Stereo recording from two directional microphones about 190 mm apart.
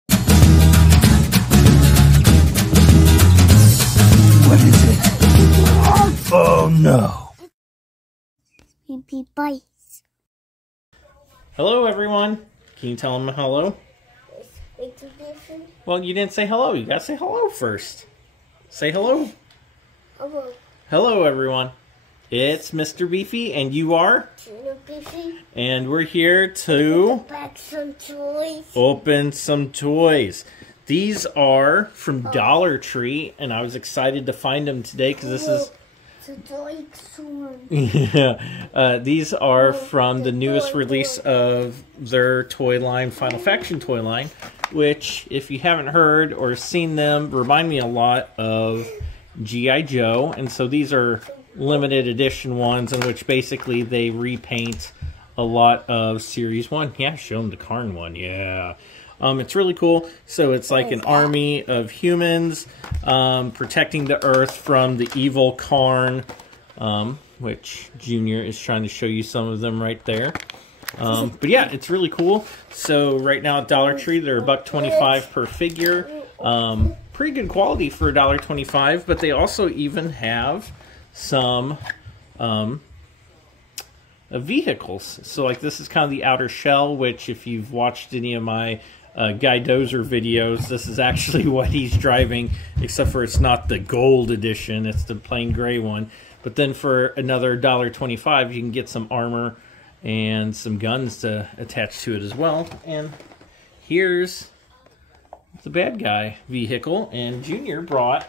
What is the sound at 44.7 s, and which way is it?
Speech, 40° left (ahead or behind).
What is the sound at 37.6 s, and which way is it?
Speech, 35° left (ahead or behind).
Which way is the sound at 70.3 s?
5° left (ahead or behind).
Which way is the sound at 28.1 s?
30° right (ahead or behind).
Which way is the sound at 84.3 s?
40° left (ahead or behind).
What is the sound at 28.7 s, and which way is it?
Speech, 45° left (ahead or behind).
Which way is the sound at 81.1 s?
45° left (ahead or behind).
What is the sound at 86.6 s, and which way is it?
Speech, 40° left (ahead or behind).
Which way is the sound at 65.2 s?
50° left (ahead or behind).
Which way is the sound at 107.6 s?
35° left (ahead or behind).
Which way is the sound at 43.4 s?
55° left (ahead or behind).